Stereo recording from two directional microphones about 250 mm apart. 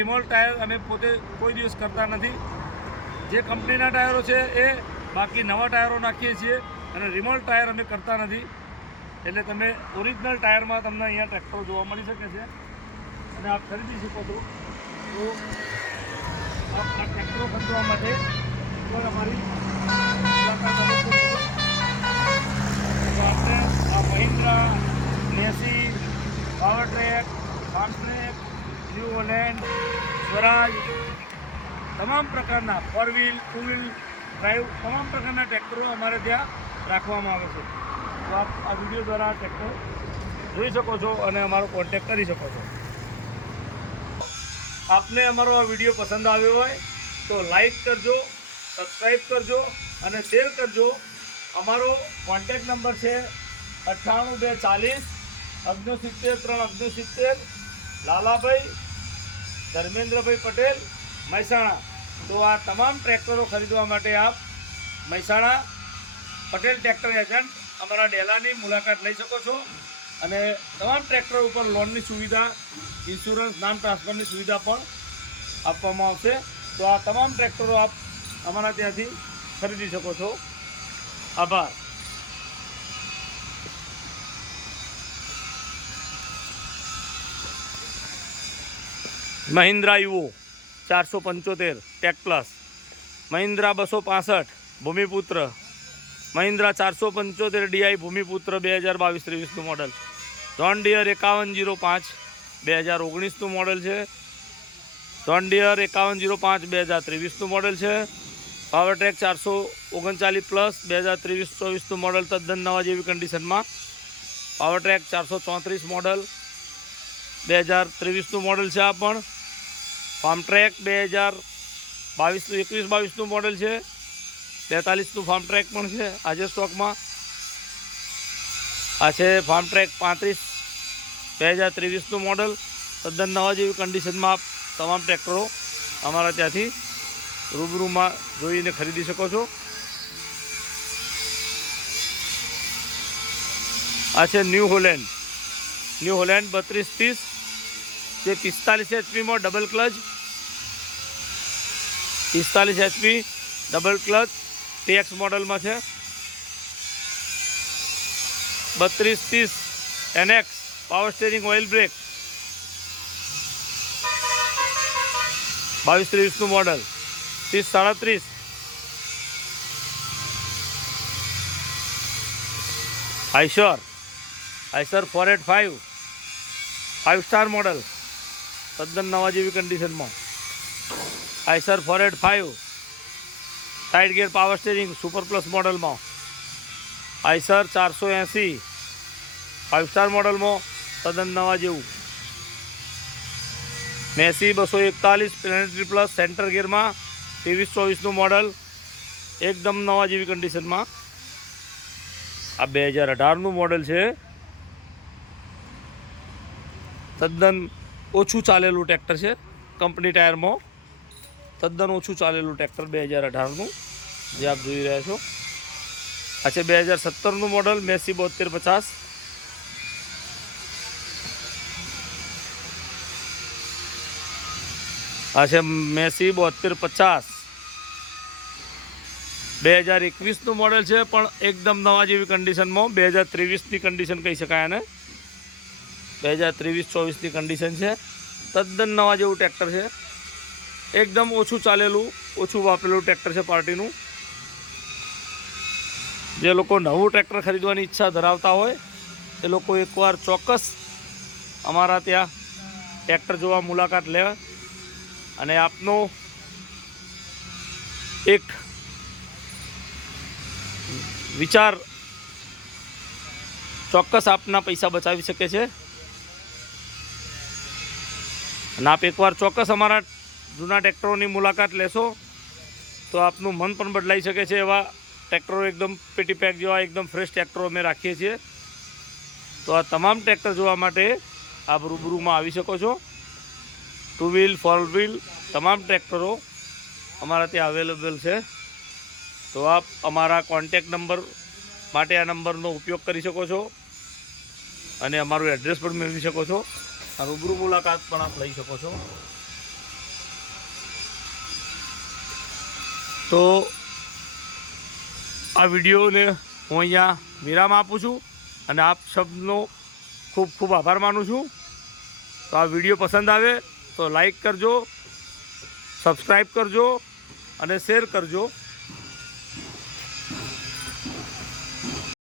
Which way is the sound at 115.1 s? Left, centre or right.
Centre.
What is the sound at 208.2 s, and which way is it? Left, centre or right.
Speech, centre.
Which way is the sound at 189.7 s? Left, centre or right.
Centre.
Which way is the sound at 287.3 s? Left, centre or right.
Centre.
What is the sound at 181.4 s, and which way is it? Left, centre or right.
Speech, centre.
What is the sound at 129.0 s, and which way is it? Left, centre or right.
Speech, centre.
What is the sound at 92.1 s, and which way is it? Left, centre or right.
A man's voice, centre.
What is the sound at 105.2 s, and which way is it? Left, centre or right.
A man's voice, centre.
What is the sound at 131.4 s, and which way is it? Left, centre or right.
Speech, centre.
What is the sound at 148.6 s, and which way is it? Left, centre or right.
Speech, centre.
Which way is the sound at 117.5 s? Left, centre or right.
Centre.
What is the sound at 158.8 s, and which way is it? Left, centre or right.
Speech, centre.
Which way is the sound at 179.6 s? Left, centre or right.
Centre.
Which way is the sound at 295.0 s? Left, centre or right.
Centre.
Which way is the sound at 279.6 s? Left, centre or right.
Centre.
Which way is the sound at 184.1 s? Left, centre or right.
Centre.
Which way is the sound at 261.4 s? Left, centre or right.
Centre.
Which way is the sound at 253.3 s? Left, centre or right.
Centre.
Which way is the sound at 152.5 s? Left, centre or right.
Centre.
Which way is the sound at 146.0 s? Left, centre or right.
Centre.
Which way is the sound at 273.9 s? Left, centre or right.
Centre.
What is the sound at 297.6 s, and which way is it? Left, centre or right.
Music, left.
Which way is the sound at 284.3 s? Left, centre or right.
Centre.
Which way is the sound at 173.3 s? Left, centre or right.
Centre.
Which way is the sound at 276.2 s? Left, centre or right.
Centre.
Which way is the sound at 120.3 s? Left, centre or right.
Centre.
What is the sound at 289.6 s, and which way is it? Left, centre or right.
Speech, centre.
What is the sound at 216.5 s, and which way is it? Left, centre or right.
Speech, centre.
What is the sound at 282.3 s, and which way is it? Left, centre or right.
Speech, centre.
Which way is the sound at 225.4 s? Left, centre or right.
Centre.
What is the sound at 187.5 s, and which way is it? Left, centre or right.
Speech, centre.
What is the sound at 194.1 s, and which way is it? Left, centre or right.
Speech, centre.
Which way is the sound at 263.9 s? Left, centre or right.
Centre.